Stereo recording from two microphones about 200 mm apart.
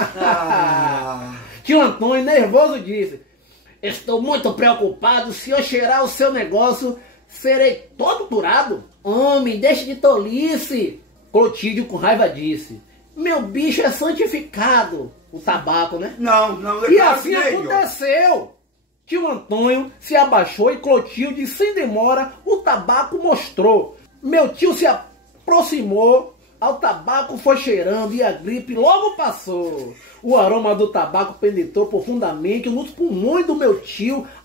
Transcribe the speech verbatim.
Ah. Tio Antônio, nervoso, disse: estou muito preocupado. Se eu cheirar o seu negócio, serei todo durado. Homem, deixe de tolice. Clotídio com raiva disse: meu bicho é santificado. O tabaco, né? Não, não. E assim aconteceu. Tio Antônio se abaixou e Clotilde, sem demora, o tabaco mostrou. Meu tio se aproximou, ao tabaco foi cheirando e a gripe logo passou. O aroma do tabaco penetrou profundamente nos pulmões do meu tio,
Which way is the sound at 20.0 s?
50° left (ahead or behind).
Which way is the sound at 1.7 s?
50° left (ahead or behind).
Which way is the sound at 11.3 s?
50° left (ahead or behind).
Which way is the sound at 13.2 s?
50° left (ahead or behind).